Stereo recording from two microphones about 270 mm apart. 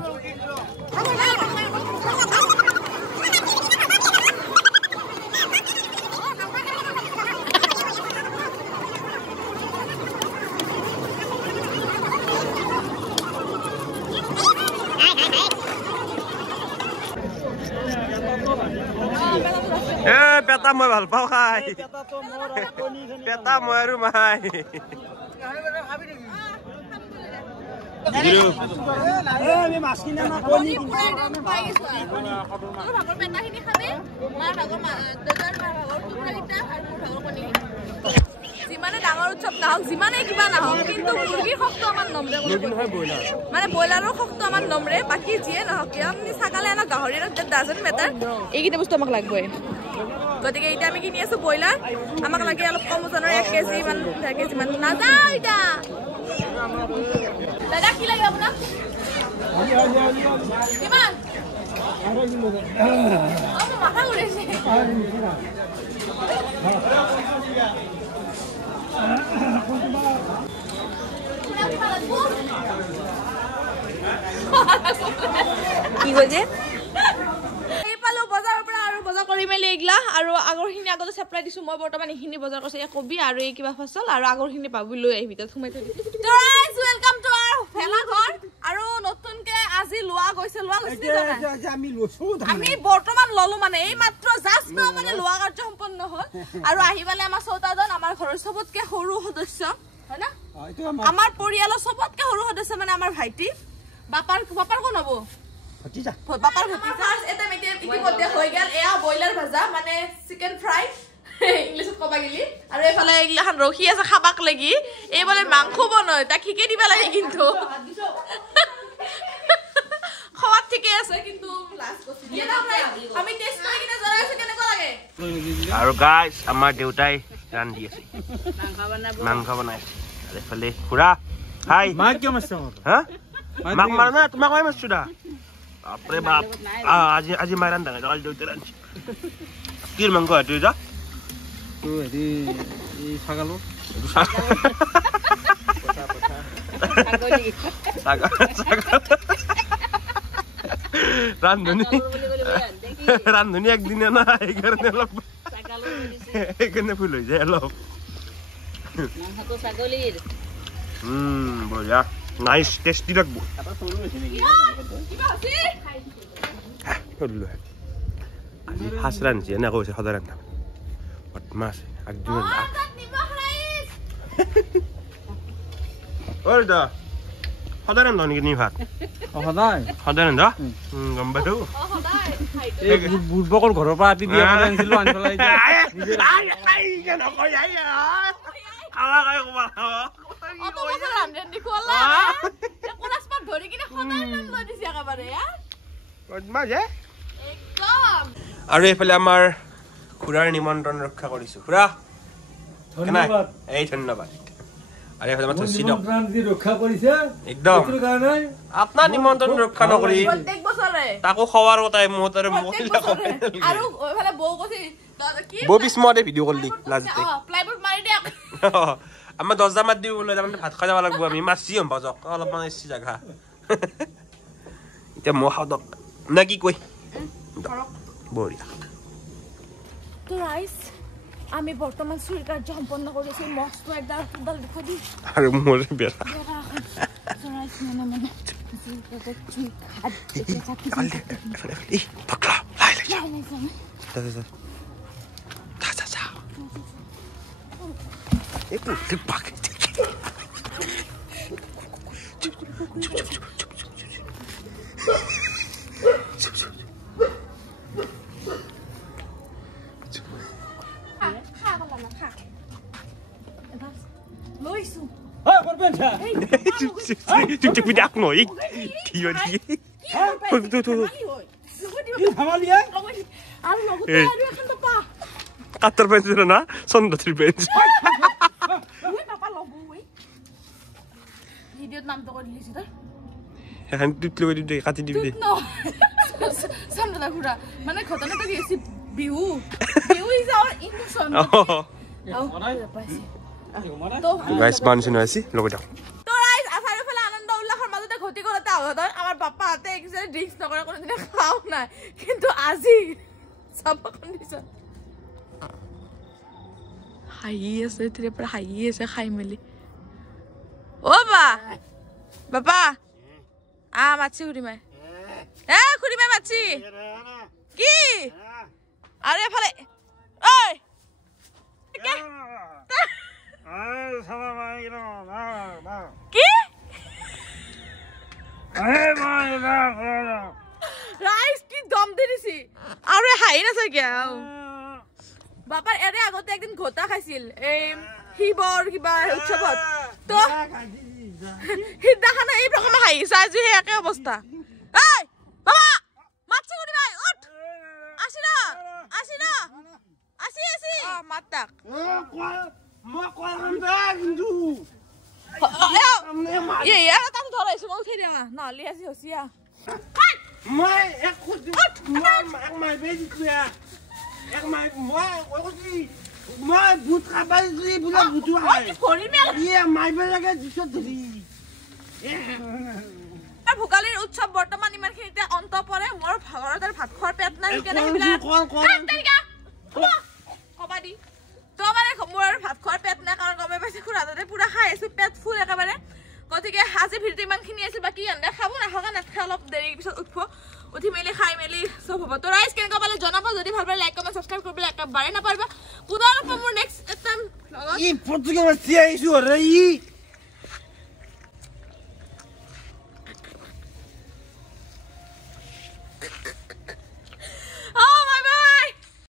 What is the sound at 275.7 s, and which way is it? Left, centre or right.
Speech, centre.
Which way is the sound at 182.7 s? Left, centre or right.
Centre.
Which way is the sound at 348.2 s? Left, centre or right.
Centre.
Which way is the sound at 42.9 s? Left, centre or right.
Centre.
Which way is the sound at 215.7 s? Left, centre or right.
Centre.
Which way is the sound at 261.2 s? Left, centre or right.
Right.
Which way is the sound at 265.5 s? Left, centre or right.
Centre.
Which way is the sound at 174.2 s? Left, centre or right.
Left.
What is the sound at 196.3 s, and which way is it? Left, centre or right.
A man's voice, centre.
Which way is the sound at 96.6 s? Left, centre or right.
Centre.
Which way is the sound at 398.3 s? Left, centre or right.
Centre.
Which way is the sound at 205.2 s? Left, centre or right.
Centre.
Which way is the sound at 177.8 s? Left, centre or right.
Centre.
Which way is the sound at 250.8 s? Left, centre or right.
Right.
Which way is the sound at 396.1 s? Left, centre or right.
Centre.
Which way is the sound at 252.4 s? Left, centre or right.
Centre.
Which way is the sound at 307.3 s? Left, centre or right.
Centre.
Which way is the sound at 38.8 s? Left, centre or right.
Centre.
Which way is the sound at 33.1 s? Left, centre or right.
Centre.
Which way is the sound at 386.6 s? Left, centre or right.
Centre.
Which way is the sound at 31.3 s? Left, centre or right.
Right.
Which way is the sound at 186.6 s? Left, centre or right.
Right.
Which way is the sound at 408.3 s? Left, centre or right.
Centre.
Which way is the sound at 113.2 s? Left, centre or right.
Centre.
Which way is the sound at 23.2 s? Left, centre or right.
Centre.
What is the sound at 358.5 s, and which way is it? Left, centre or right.
Speech, centre.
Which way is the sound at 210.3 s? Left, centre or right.
Centre.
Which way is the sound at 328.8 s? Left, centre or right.
Centre.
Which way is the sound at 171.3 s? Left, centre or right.
Centre.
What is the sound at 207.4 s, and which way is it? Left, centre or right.
A woman's voice, centre.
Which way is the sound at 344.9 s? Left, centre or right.
Centre.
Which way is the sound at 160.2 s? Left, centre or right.
Centre.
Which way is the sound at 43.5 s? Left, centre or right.
Centre.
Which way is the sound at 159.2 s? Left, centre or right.
Right.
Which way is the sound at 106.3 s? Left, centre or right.
Centre.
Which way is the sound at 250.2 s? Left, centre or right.
Centre.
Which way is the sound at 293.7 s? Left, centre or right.
Right.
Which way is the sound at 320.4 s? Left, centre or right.
Centre.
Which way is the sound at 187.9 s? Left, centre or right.
Centre.